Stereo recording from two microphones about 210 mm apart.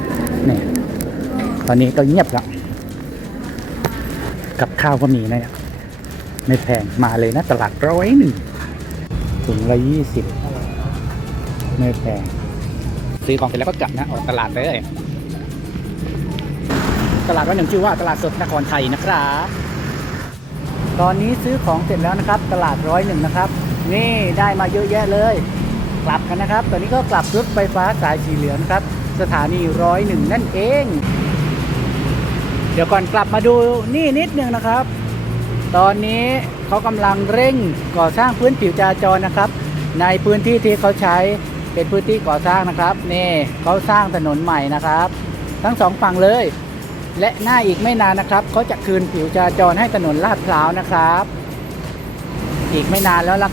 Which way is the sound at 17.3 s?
25° left (ahead or behind).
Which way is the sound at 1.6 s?
20° left (ahead or behind).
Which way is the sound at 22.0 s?
10° left (ahead or behind).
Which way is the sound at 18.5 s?
20° left (ahead or behind).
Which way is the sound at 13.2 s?
20° left (ahead or behind).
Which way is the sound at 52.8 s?
15° left (ahead or behind).